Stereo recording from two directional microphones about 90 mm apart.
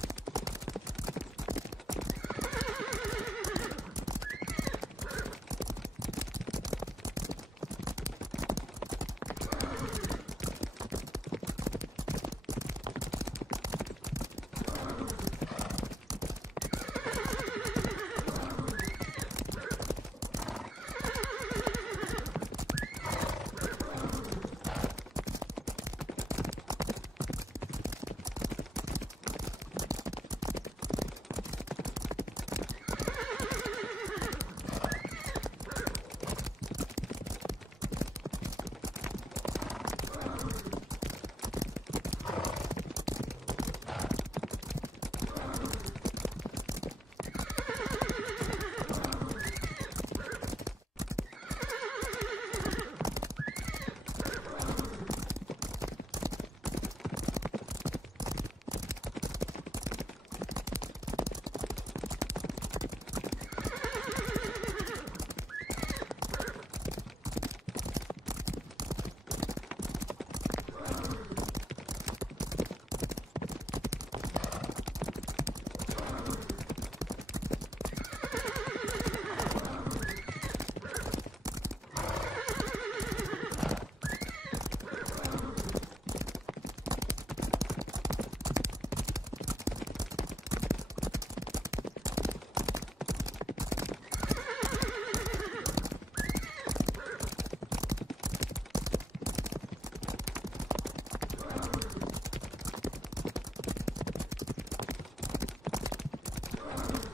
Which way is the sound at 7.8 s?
40° right (ahead or behind).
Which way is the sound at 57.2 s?
40° right (ahead or behind).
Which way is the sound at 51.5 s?
Centre (ahead or behind).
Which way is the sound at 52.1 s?
40° right (ahead or behind).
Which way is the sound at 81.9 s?
5° right (ahead or behind).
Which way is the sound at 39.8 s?
40° right (ahead or behind).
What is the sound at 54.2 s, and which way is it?
Clip-clop, 35° right (ahead or behind).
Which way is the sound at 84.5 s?
45° right (ahead or behind).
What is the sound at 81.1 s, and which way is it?
Clip-clop, 40° right (ahead or behind).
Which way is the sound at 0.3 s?
40° right (ahead or behind).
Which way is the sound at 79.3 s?
40° right (ahead or behind).